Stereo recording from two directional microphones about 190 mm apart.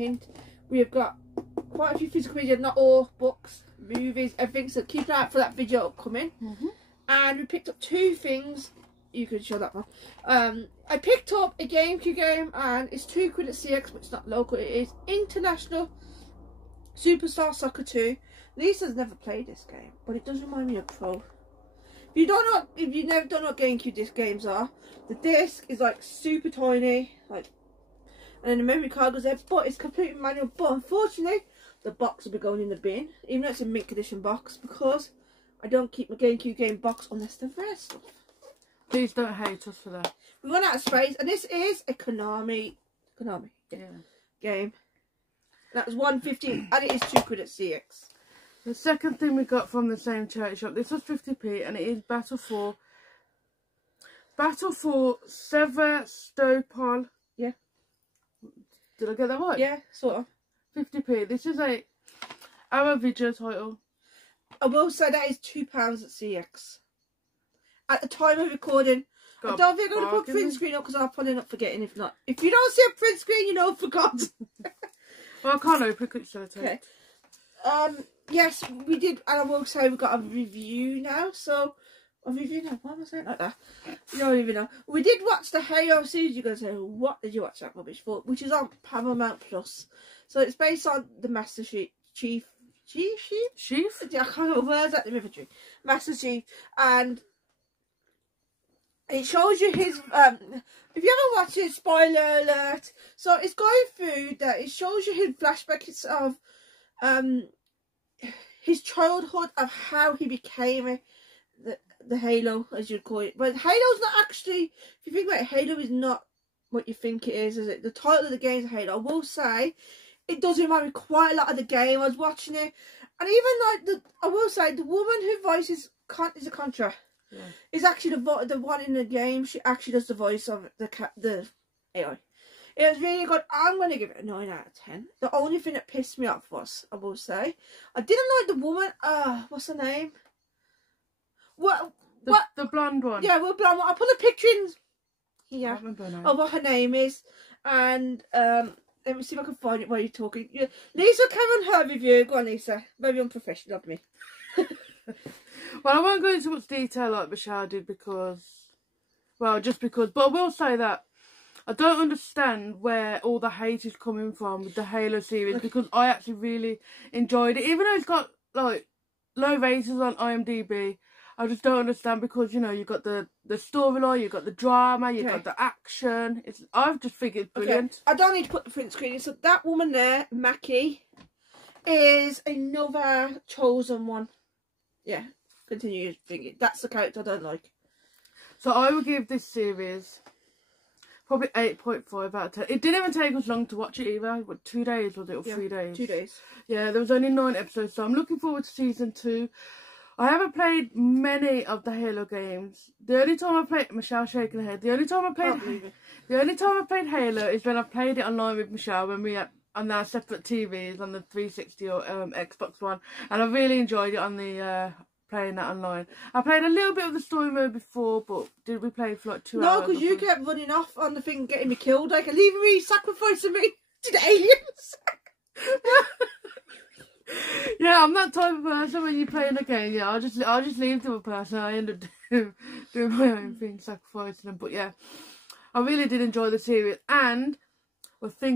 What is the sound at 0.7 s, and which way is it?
A woman's voice, 30° right (ahead or behind).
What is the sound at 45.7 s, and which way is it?
A woman's voice, 20° right (ahead or behind).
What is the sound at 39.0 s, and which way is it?
Speech, 10° left (ahead or behind).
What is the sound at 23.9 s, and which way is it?
A woman's voice, 25° right (ahead or behind).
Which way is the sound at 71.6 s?
25° right (ahead or behind).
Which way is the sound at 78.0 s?
30° right (ahead or behind).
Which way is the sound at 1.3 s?
25° right (ahead or behind).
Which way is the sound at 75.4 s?
10° left (ahead or behind).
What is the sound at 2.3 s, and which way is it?
A woman's voice, 25° right (ahead or behind).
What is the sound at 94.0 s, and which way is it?
Speech, 25° right (ahead or behind).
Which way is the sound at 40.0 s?
30° right (ahead or behind).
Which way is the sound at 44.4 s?
15° right (ahead or behind).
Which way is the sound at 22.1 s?
25° right (ahead or behind).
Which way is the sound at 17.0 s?
25° right (ahead or behind).